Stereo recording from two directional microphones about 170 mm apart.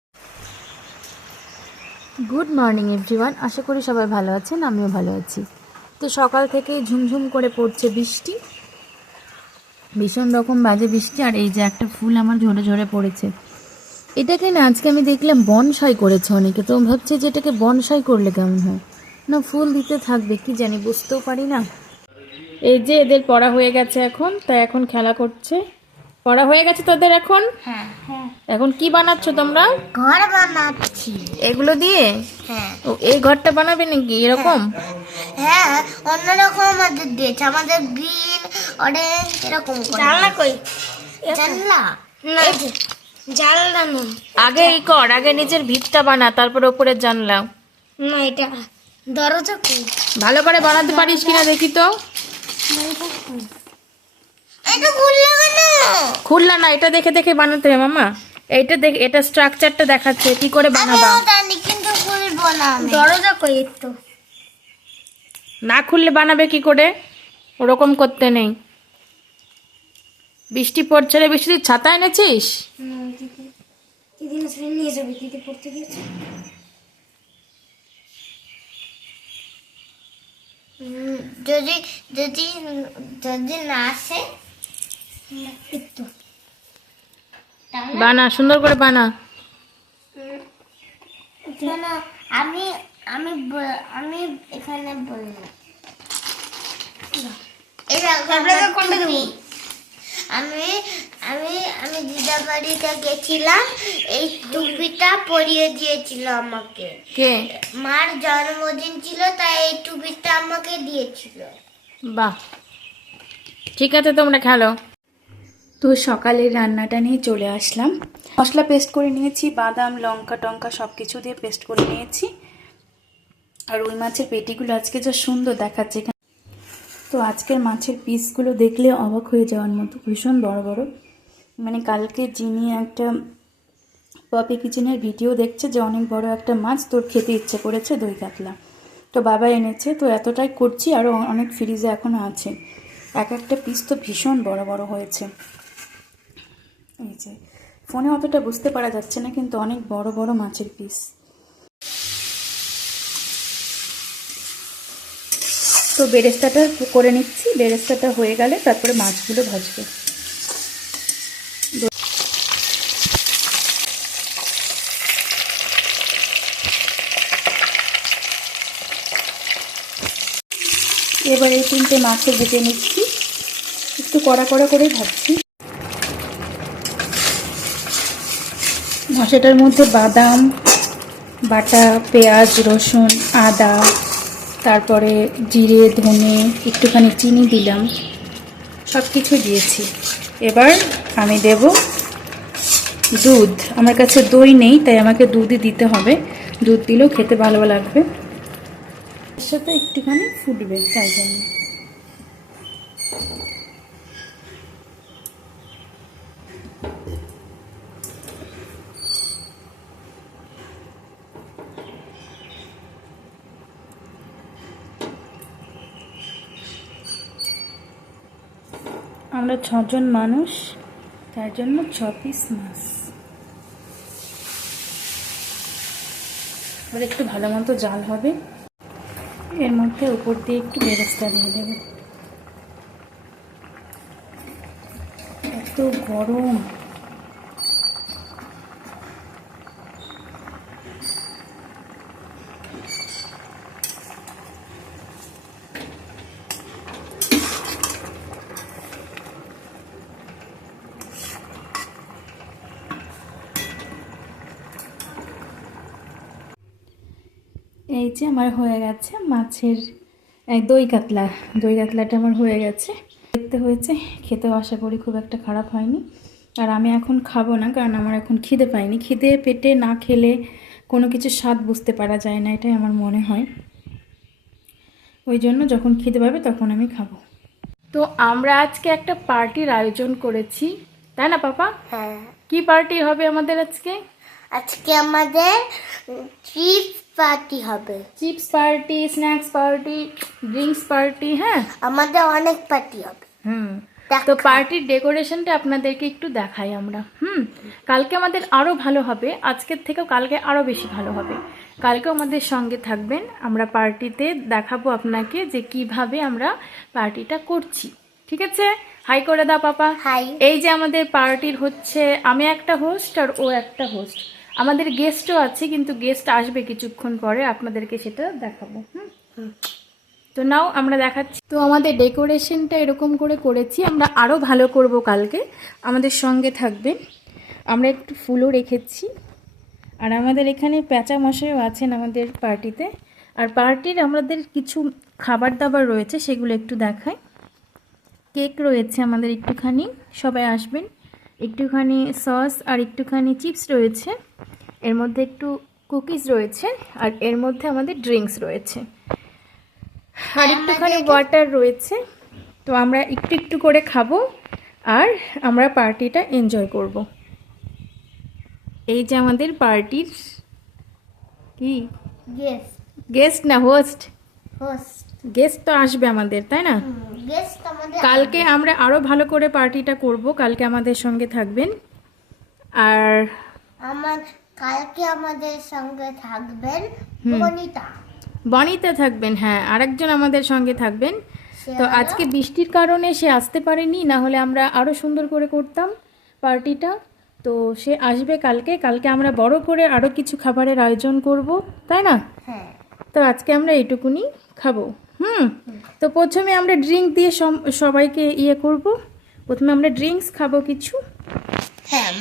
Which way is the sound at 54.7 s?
5° left (ahead or behind).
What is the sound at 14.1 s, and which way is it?
Speech, 5° left (ahead or behind).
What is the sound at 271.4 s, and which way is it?
A woman's voice, 40° left (ahead or behind).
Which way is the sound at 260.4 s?
20° left (ahead or behind).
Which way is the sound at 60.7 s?
Centre (ahead or behind).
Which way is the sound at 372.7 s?
25° left (ahead or behind).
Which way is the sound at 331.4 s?
30° left (ahead or behind).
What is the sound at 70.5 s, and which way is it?
A woman's voice, 5° left (ahead or behind).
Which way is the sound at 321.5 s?
20° left (ahead or behind).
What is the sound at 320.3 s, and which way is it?
A woman's voice, 10° left (ahead or behind).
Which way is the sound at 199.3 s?
20° right (ahead or behind).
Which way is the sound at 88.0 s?
10° left (ahead or behind).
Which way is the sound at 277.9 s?
10° left (ahead or behind).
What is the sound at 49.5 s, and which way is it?
A woman's voice, 10° left (ahead or behind).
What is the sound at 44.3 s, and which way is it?
A child's voice, 15° left (ahead or behind).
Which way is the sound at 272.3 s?
65° left (ahead or behind).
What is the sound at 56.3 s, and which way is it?
A woman's voice, 25° left (ahead or behind).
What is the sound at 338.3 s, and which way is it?
A woman's voice, 15° left (ahead or behind).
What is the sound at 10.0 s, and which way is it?
Speech, 15° left (ahead or behind).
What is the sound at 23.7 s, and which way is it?
A woman's voice, 25° left (ahead or behind).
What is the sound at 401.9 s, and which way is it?
Speech, 55° left (ahead or behind).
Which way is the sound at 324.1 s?
15° left (ahead or behind).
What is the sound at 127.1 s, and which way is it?
A woman's voice, 30° left (ahead or behind).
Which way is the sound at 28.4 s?
25° left (ahead or behind).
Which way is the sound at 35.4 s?
Centre (ahead or behind).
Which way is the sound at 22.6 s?
25° left (ahead or behind).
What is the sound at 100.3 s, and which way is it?
A child's voice, 5° left (ahead or behind).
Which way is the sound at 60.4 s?
10° left (ahead or behind).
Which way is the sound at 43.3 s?
45° left (ahead or behind).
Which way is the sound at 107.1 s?
15° left (ahead or behind).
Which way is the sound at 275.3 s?
75° left (ahead or behind).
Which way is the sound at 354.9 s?
15° left (ahead or behind).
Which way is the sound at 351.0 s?
15° left (ahead or behind).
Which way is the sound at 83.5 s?
5° left (ahead or behind).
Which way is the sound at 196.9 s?
10° left (ahead or behind).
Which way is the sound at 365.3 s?
25° left (ahead or behind).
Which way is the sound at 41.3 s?
25° right (ahead or behind).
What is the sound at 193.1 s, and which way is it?
Speech, centre (ahead or behind).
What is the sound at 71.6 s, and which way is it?
Speech, 20° left (ahead or behind).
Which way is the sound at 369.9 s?
45° left (ahead or behind).